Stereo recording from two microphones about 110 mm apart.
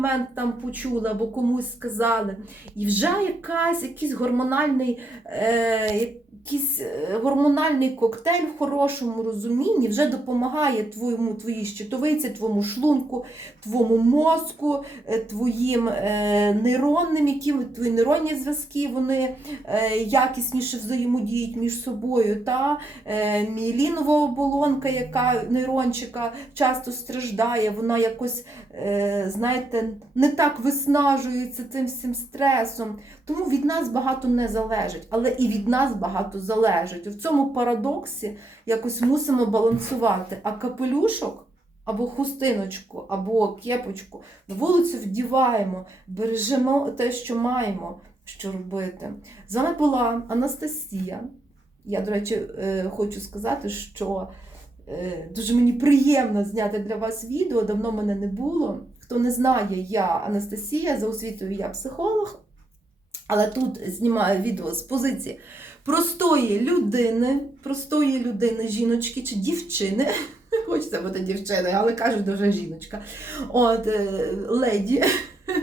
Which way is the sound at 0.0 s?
15° right (ahead or behind).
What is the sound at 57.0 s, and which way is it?
A woman's voice, 25° right (ahead or behind).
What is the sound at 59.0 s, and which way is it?
A woman's voice, 25° right (ahead or behind).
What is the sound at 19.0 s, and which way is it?
Speech, 20° right (ahead or behind).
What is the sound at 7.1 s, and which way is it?
A woman's voice, 20° right (ahead or behind).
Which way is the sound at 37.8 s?
20° right (ahead or behind).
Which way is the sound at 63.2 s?
20° right (ahead or behind).